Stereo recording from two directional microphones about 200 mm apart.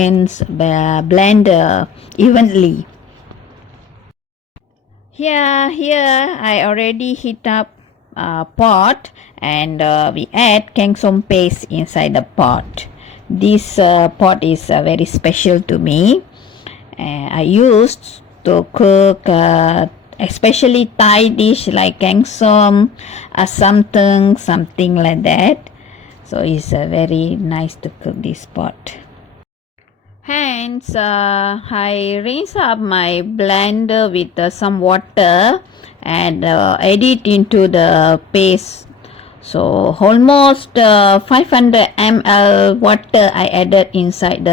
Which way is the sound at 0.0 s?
35° left (ahead or behind).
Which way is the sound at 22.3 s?
35° left (ahead or behind).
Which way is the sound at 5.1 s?
35° left (ahead or behind).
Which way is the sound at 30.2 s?
40° left (ahead or behind).